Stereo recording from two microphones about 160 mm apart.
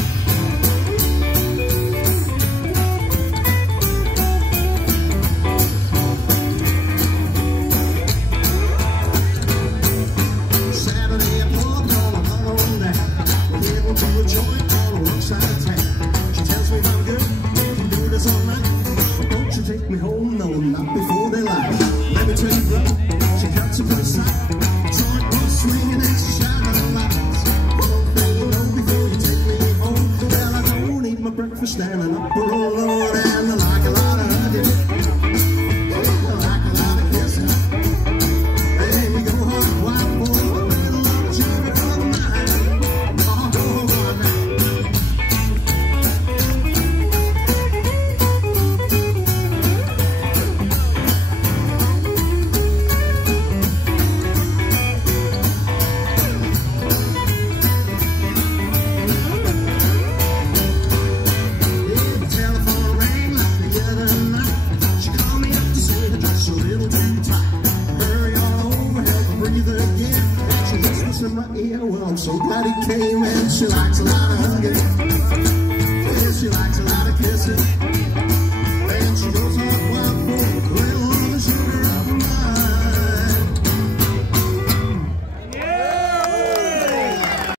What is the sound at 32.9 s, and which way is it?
Music, 20° left (ahead or behind).